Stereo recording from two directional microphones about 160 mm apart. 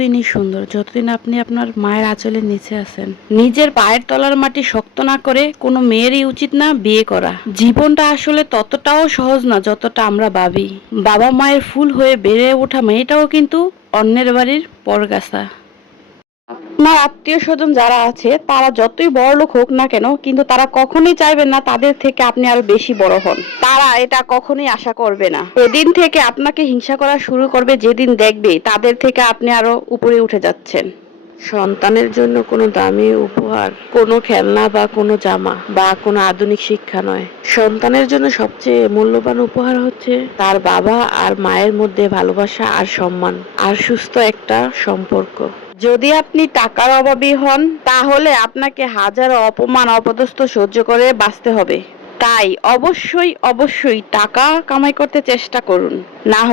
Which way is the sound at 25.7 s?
50° left (ahead or behind).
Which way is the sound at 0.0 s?
40° left (ahead or behind).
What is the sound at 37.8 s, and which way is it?
A woman's voice, 45° left (ahead or behind).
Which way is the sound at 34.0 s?
30° left (ahead or behind).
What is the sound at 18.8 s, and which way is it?
Speech, 45° left (ahead or behind).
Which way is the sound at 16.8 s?
40° left (ahead or behind).